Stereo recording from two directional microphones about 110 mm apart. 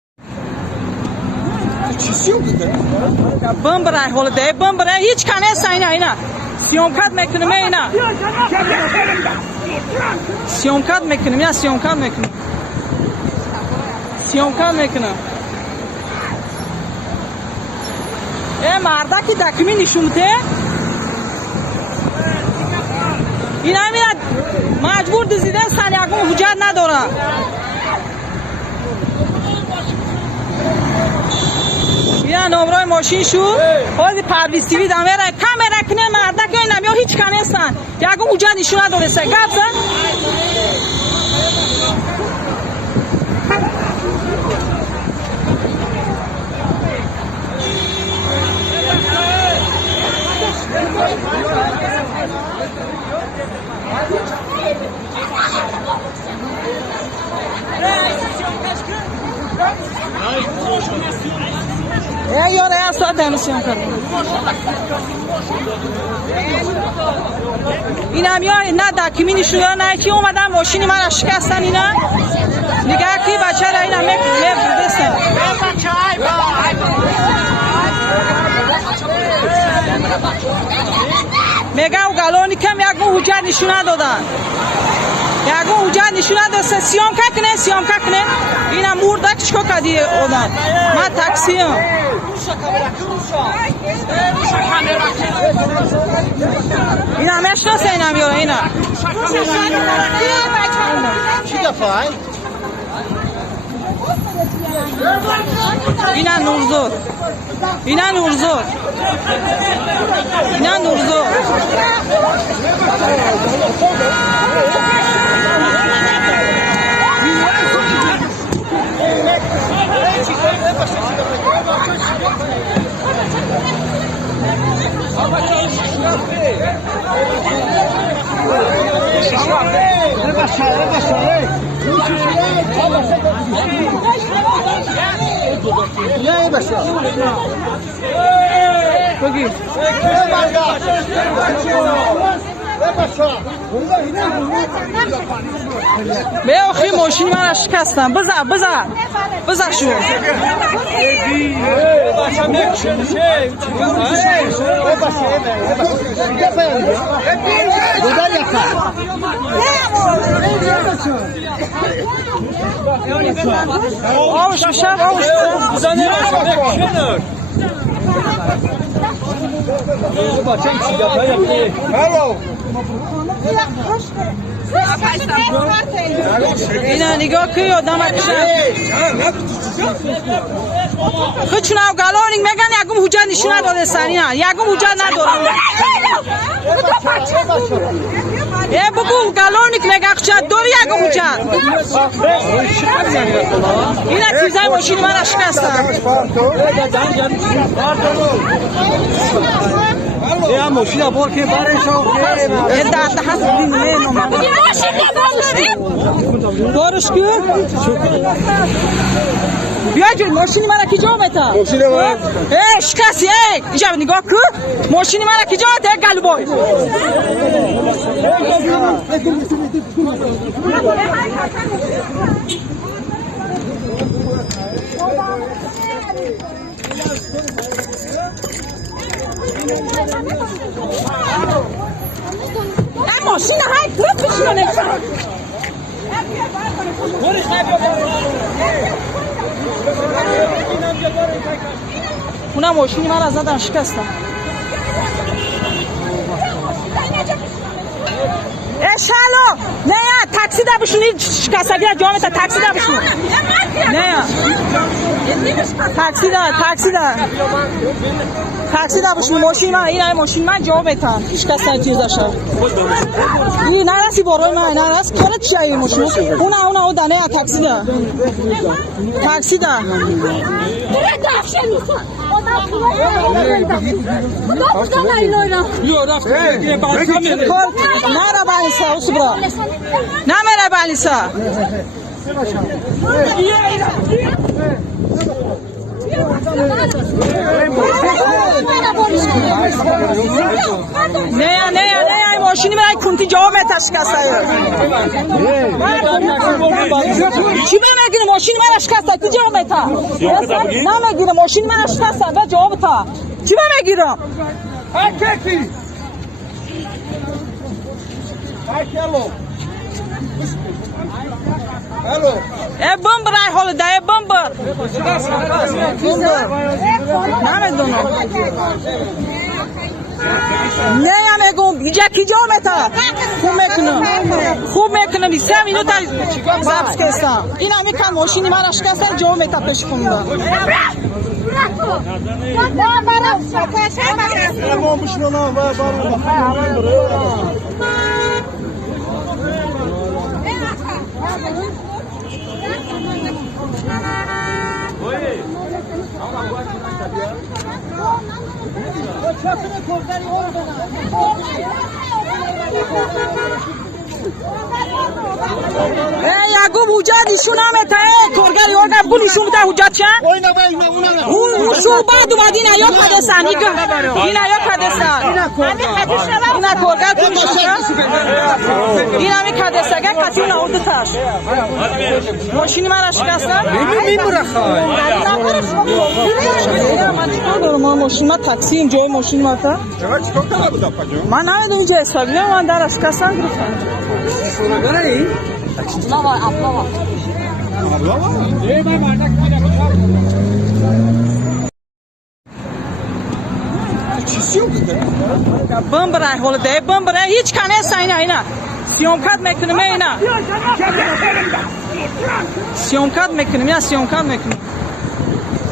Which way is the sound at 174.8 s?
20° right (ahead or behind).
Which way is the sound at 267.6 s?
60° right (ahead or behind).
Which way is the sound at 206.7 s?
80° right.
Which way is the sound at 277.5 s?
35° right (ahead or behind).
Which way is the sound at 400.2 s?
20° right (ahead or behind).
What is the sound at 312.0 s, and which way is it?
Speech, 40° right (ahead or behind).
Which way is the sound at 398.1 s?
15° left (ahead or behind).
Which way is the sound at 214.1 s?
20° right (ahead or behind).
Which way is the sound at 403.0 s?
10° right (ahead or behind).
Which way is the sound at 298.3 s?
80° right.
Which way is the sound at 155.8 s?
35° right (ahead or behind).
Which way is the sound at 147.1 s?
10° right (ahead or behind).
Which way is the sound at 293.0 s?
20° right (ahead or behind).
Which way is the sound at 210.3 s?
35° right (ahead or behind).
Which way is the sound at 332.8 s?
25° right (ahead or behind).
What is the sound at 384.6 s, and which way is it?
Speech, 25° right (ahead or behind).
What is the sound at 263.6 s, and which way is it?
Vehicle, 35° right (ahead or behind).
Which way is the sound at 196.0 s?
30° right (ahead or behind).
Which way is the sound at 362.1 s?
60° right (ahead or behind).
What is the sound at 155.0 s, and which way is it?
Speech, 20° right (ahead or behind).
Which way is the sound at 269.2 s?
45° right (ahead or behind).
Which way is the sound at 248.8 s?
25° right (ahead or behind).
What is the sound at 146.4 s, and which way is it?
Speech, centre (ahead or behind).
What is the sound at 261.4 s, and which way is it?
Speech, 55° right (ahead or behind).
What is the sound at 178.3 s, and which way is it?
Speech, 45° right (ahead or behind).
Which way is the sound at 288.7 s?
40° right (ahead or behind).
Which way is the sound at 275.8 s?
45° right (ahead or behind).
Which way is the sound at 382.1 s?
10° right (ahead or behind).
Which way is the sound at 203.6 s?
20° right (ahead or behind).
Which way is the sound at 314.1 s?
15° left (ahead or behind).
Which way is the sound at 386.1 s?
40° right (ahead or behind).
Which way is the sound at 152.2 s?
Centre (ahead or behind).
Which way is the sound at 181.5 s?
Centre (ahead or behind).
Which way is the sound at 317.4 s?
25° left (ahead or behind).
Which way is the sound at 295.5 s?
25° right (ahead or behind).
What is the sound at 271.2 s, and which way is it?
Speech, 50° right (ahead or behind).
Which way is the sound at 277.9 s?
55° right (ahead or behind).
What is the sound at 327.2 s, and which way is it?
Speech, 35° left (ahead or behind).